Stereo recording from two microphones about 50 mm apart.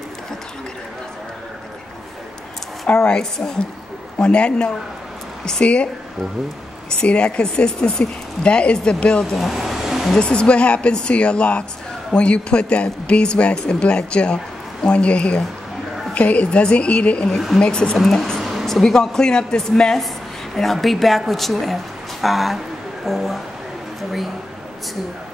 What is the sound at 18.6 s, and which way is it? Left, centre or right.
Speech, centre.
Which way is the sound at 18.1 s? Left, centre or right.
Centre.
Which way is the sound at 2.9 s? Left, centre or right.
Centre.